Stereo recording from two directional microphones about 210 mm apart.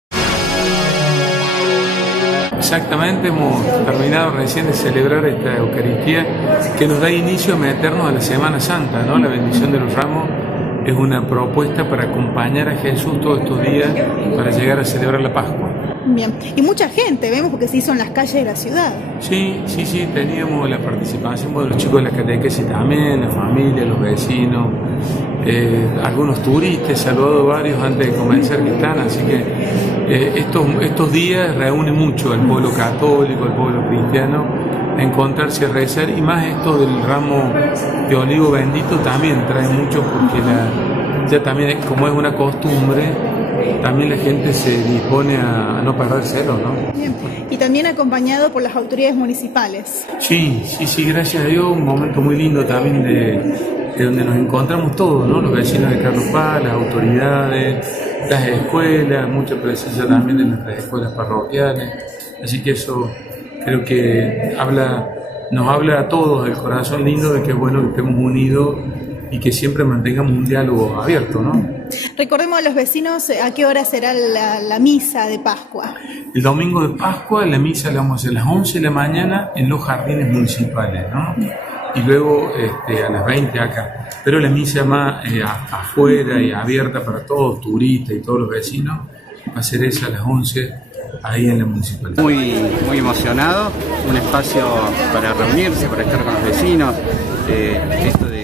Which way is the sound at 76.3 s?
10° left (ahead or behind).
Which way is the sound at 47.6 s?
50° left (ahead or behind).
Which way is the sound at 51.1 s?
10° left (ahead or behind).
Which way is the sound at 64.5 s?
Centre (ahead or behind).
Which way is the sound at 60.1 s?
5° left (ahead or behind).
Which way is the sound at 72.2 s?
40° left (ahead or behind).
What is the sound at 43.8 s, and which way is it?
A man's voice, 10° left (ahead or behind).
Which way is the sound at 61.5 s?
5° left (ahead or behind).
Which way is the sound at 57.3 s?
5° left (ahead or behind).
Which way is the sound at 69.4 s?
Centre (ahead or behind).